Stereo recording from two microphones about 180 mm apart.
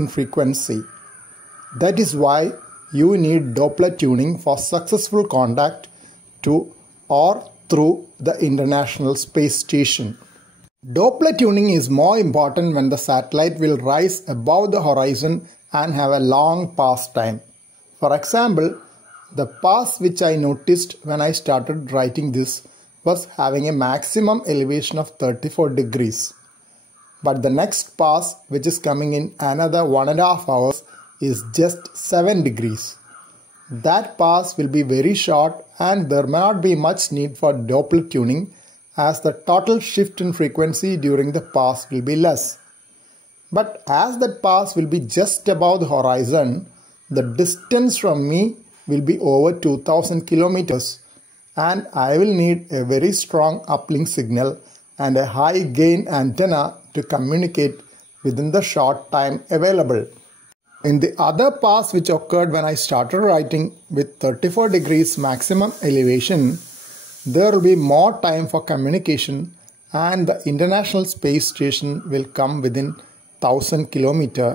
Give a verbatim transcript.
frequency. That is why you need Doppler tuning for successful contact to or through the International Space Station. Doppler tuning is more important when the satellite will rise above the horizon and have a long pass time. For example, the pass which I noticed when I started writing this was having a maximum elevation of thirty-four degrees. But the next pass, which is coming in another one and a half hours, is just seven degrees. That pass will be very short and there may not be much need for Doppler tuning, as the total shift in frequency during the pass will be less. But as that pass will be just above the horizon, the distance from me will be over two thousand kilometers, and I will need a very strong uplink signal and a high gain antenna to communicate within the short time available. In the other pass which occurred when I started writing with thirty-four degrees maximum elevation, there will be more time for communication and the International Space Station will come within one thousand kilometers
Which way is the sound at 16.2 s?
25° right (ahead or behind).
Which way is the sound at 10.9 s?
60° right (ahead or behind).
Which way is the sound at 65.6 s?
50° right (ahead or behind).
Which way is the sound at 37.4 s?
50° right (ahead or behind).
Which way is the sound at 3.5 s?
50° right (ahead or behind).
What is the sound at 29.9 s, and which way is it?
Speech, 25° right (ahead or behind).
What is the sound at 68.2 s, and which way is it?
Speech, 55° right (ahead or behind).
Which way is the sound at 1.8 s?
45° right (ahead or behind).